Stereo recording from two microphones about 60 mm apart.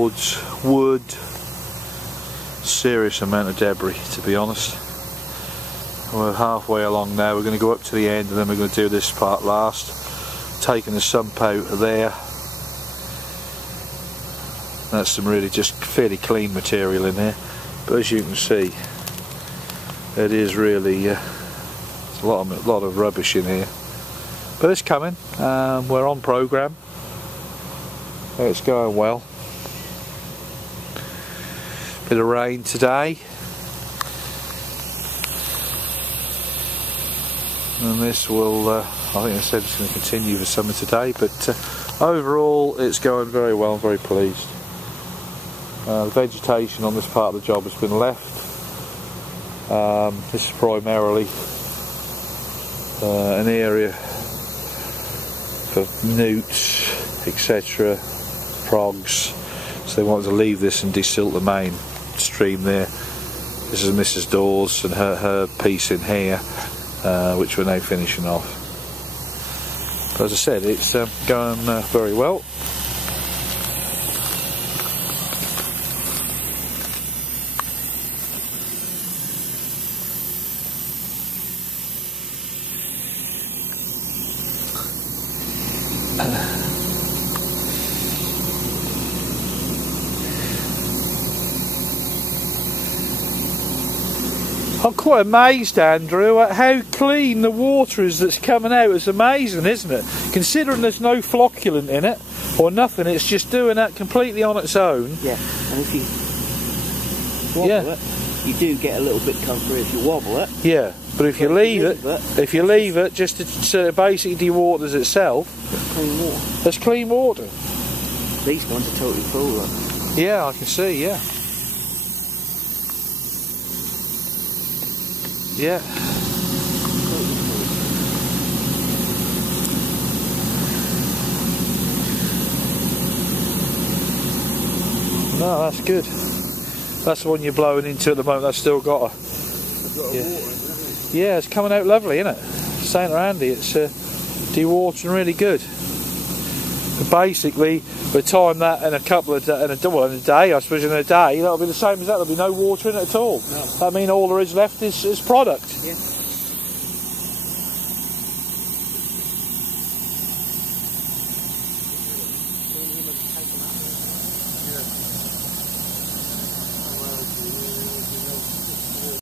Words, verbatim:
wood, serious amount of debris, to be honest. We're halfway along now. We're going to go up to the end and then we're going to do this part last, taking the sump out of there. That's some really just fairly clean material in here, but as you can see, it is really uh, there's a lot of, a lot of rubbish in here, but it's coming. Um, we're on programme, it's going well. Bit of rain today, and this will uh, I think I said it's going to continue for summer today, but uh, overall it's going very well. I'm very pleased. Uh, the vegetation on this part of the job has been left. Um, this is primarily uh, an area for newts, et cetera, frogs, so they wanted to leave this and desilt the main stream there. This is Missus Dawes and her, her piece in here, uh, which we're now finishing off. But as I said, it's uh, going uh, very well. I'm quite amazed, Andrew, at how clean the water is that's coming out. It's amazing, isn't it? Considering there's no flocculant in it or nothing, it's just doing that completely on its own. Yeah, and if you wobble yeah. it, you do get a little bit comfy if you wobble it. Yeah, but if but you leave, leave it, it, if you leave it, just to, so it basically dewaters itself. It's clean water. It's clean water. These ones are totally full, though. Yeah, I can see. Yeah. Yeah. No, that's good. That's the one you're blowing into at the moment. That's still got a. got a yeah. water in it, yeah, it's coming out lovely, isn't it? Saying Andy, it's uh, dewatering really good. But basically, by the time that in a couple of in a, well, in a day, I suppose in a day, that'll be the same as that. There'll be no water in it at all. No. That means all there is left is, is product. Yeah.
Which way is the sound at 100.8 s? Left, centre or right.
Left.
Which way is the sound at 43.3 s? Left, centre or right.
Left.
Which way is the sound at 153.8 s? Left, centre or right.
Centre.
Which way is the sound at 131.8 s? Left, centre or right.
Right.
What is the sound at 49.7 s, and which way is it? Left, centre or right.
Speech, left.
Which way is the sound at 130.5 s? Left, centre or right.
Right.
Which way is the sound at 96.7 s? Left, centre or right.
Left.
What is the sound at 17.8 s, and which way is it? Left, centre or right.
Speech, centre.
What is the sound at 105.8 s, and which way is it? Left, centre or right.
Speech, right.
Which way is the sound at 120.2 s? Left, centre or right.
Right.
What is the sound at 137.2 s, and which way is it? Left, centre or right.
Speech, centre.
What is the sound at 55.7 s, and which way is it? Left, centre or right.
Speech, left.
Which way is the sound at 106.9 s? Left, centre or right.
Centre.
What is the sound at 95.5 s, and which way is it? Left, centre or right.
Speech, centre.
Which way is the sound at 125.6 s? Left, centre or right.
Centre.